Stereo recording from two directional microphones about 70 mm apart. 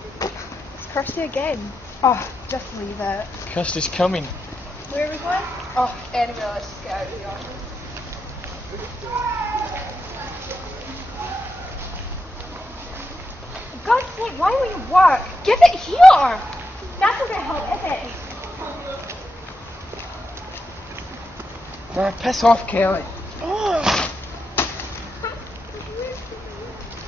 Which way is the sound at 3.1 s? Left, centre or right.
Centre.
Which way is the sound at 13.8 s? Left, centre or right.
Centre.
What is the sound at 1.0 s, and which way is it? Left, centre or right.
Speech, left.